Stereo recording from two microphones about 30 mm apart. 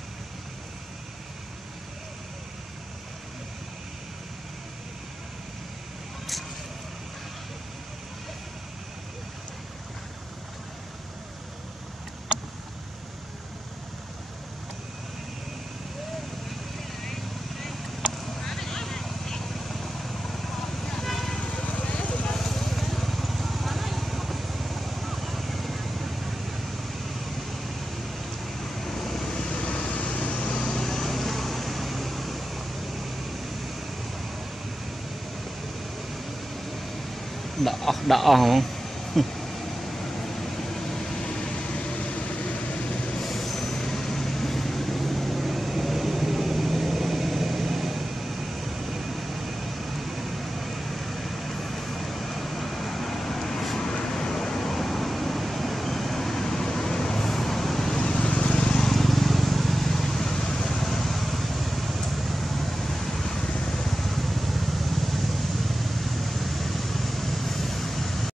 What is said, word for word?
đỏ đỏ không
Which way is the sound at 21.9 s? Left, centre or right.
Left.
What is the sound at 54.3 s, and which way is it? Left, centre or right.
Vehicle, centre.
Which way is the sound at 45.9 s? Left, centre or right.
Centre.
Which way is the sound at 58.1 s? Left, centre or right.
Left.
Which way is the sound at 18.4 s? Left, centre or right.
Centre.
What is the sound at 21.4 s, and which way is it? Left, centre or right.
Vehicle, left.